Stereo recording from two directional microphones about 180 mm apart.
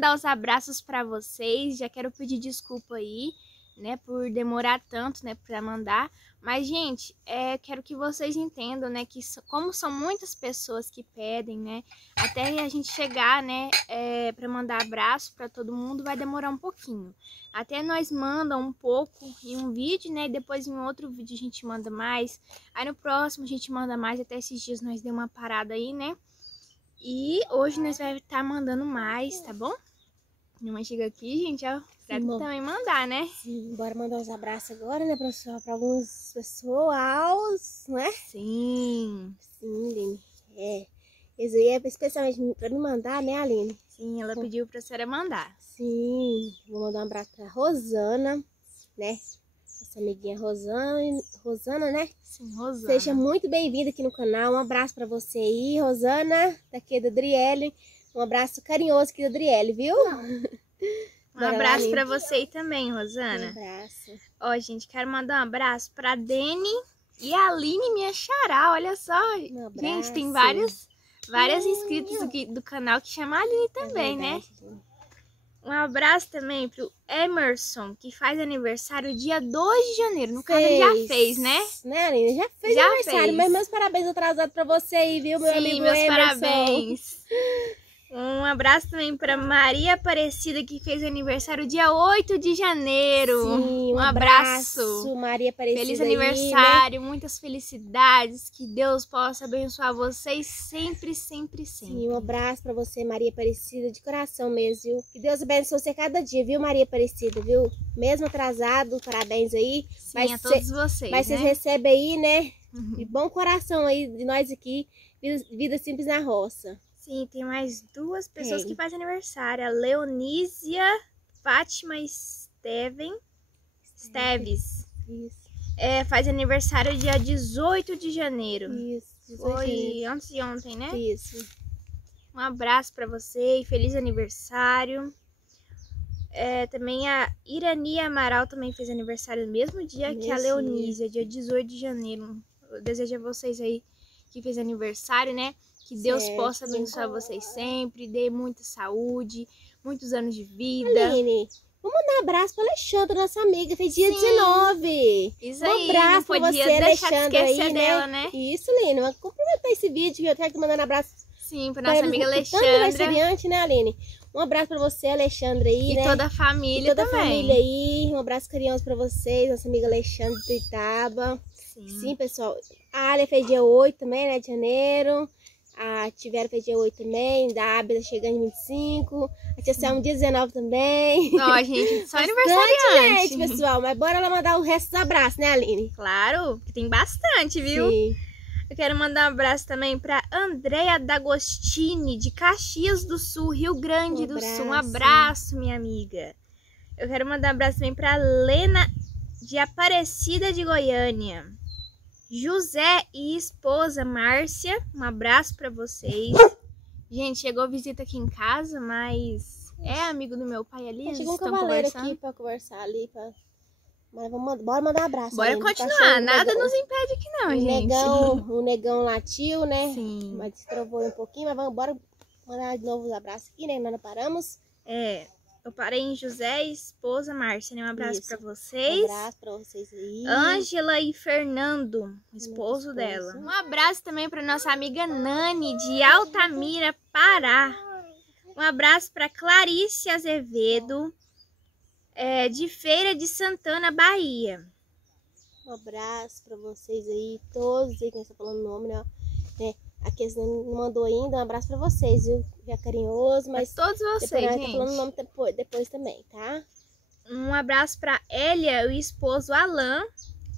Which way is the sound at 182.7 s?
Centre (ahead or behind).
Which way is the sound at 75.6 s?
5° right (ahead or behind).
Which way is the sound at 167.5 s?
20° right (ahead or behind).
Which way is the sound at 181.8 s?
15° right (ahead or behind).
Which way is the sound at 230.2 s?
Centre (ahead or behind).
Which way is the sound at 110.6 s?
Centre (ahead or behind).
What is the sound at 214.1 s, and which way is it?
A child's voice, 20° right (ahead or behind).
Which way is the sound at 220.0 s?
Centre (ahead or behind).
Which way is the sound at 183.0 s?
15° right (ahead or behind).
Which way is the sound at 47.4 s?
20° right (ahead or behind).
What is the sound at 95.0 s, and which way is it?
A woman's voice, 15° right (ahead or behind).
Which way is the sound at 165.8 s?
20° right (ahead or behind).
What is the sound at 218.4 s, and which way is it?
A child's voice, 20° right (ahead or behind).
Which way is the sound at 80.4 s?
15° right (ahead or behind).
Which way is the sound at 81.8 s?
15° right (ahead or behind).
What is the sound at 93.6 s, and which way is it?
A woman's voice, 15° right (ahead or behind).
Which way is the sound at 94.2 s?
Centre (ahead or behind).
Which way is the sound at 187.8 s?
15° right (ahead or behind).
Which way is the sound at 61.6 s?
Centre (ahead or behind).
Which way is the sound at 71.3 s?
Centre (ahead or behind).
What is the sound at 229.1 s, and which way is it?
A woman's voice, 15° right (ahead or behind).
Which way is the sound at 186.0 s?
Centre (ahead or behind).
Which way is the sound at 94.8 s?
5° left (ahead or behind).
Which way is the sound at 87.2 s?
15° right (ahead or behind).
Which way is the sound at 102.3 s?
15° right (ahead or behind).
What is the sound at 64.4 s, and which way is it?
A woman's voice, centre (ahead or behind).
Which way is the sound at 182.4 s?
15° right (ahead or behind).